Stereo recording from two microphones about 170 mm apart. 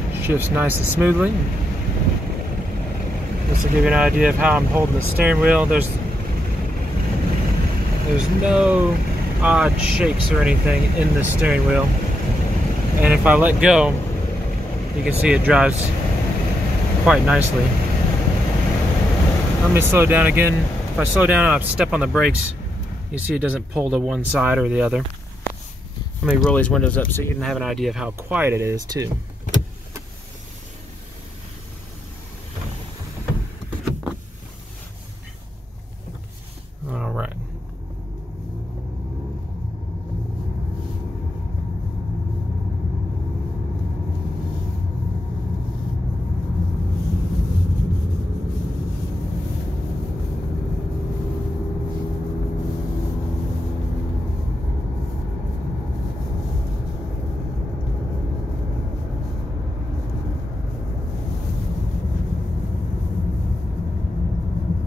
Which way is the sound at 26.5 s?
10° left (ahead or behind).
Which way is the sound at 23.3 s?
5° right (ahead or behind).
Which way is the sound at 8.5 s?
5° right (ahead or behind).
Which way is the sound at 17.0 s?
5° right (ahead or behind).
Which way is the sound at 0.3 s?
10° right (ahead or behind).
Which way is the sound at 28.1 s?
15° right (ahead or behind).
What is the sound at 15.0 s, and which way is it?
Speech, 5° right (ahead or behind).